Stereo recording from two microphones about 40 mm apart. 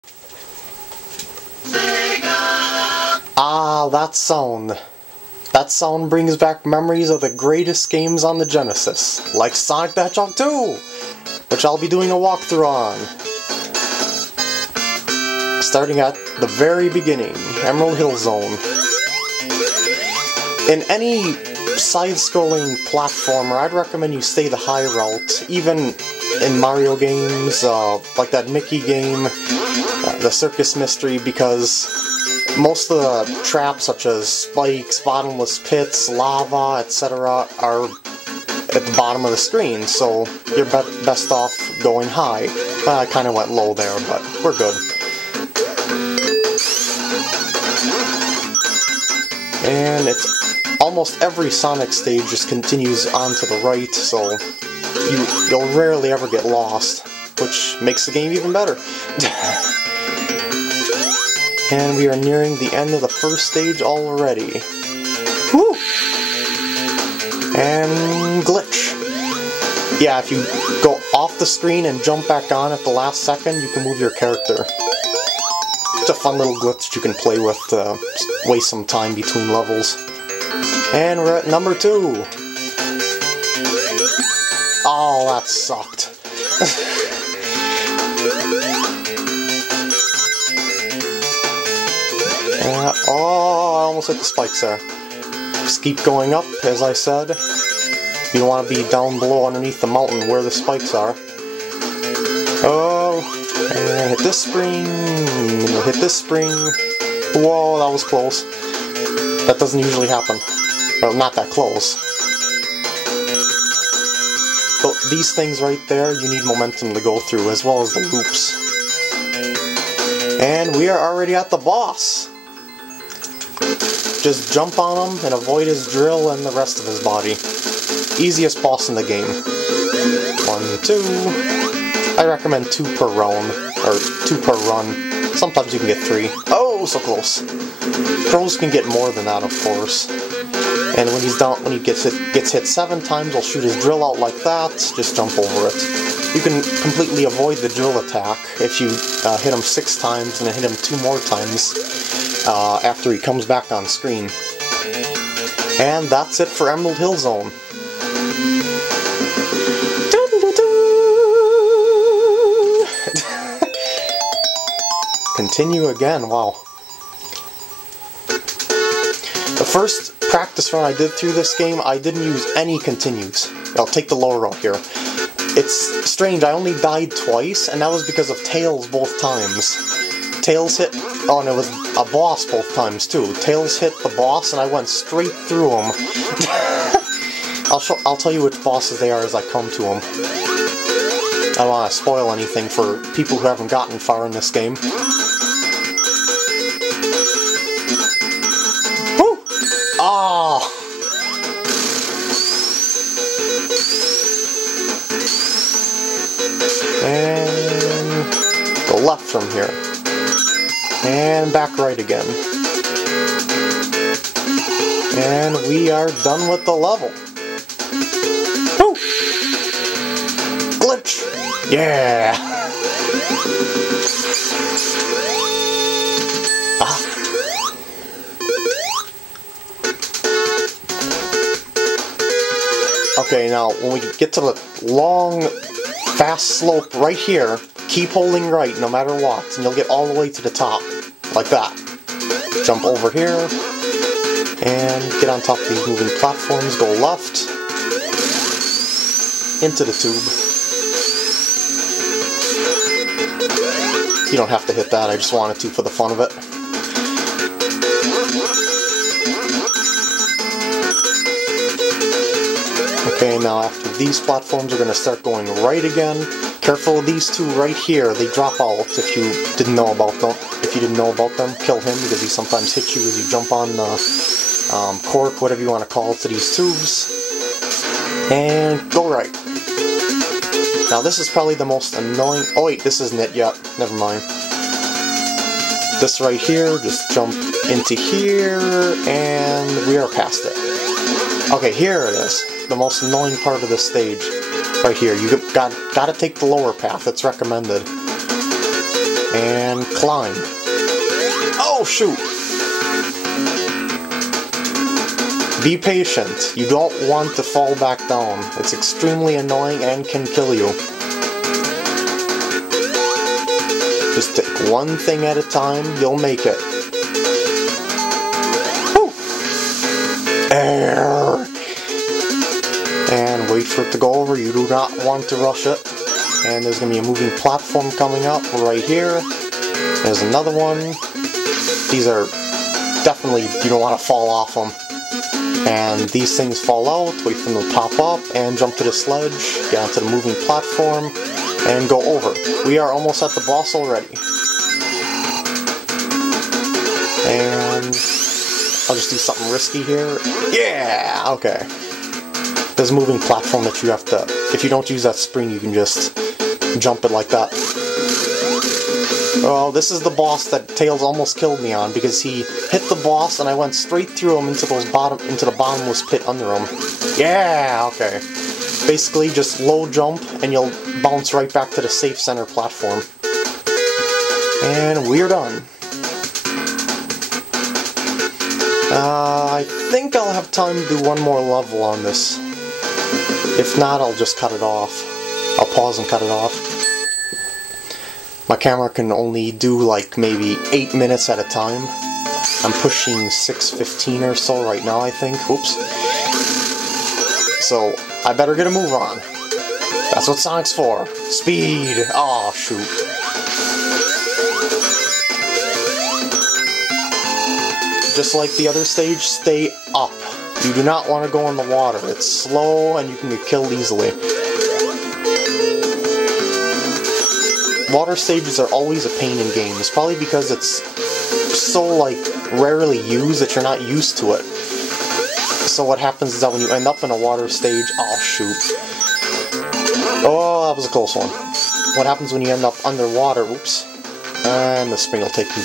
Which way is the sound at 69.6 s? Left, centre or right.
Centre.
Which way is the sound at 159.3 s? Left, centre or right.
Centre.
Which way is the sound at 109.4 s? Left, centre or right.
Centre.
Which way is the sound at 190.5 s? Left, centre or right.
Centre.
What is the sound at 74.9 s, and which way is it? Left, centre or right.
Music, centre.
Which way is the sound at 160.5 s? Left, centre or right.
Centre.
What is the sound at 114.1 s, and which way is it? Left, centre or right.
Ringtone, centre.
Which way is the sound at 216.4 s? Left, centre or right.
Centre.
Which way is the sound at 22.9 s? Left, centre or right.
Centre.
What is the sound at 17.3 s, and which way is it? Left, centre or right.
Speech, right.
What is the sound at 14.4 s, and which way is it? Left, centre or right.
Music, centre.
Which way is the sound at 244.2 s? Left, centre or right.
Centre.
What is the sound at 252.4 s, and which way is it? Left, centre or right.
Music, centre.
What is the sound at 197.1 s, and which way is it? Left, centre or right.
Ringtone, centre.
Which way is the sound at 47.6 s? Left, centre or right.
Centre.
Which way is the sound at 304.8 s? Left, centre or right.
Centre.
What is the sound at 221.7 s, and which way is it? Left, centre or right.
Speech, centre.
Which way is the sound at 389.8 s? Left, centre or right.
Centre.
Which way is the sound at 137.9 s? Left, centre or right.
Centre.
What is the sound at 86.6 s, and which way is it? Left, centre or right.
Speech, centre.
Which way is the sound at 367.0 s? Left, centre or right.
Centre.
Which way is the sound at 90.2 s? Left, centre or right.
Centre.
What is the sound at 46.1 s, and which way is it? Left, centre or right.
Printer, centre.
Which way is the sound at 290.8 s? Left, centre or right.
Centre.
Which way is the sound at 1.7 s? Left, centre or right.
Centre.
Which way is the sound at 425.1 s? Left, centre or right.
Centre.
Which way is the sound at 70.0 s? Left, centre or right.
Centre.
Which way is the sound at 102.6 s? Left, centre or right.
Centre.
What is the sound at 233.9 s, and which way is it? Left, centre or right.
Speech, centre.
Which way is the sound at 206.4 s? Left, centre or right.
Centre.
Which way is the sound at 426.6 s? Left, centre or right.
Centre.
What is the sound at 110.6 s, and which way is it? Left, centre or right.
Music, centre.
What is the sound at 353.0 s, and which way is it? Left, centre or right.
Speech, centre.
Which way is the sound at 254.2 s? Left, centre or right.
Centre.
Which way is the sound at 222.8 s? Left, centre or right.
Centre.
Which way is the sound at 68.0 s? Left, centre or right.
Centre.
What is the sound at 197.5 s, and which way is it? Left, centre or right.
Music, centre.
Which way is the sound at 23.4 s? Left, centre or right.
Centre.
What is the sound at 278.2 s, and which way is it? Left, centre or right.
Speech, centre.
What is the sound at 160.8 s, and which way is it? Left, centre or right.
Music, centre.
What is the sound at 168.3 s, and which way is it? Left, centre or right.
Speech, centre.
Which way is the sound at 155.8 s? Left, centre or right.
Centre.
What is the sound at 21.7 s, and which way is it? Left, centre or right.
Speech, centre.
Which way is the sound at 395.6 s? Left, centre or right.
Centre.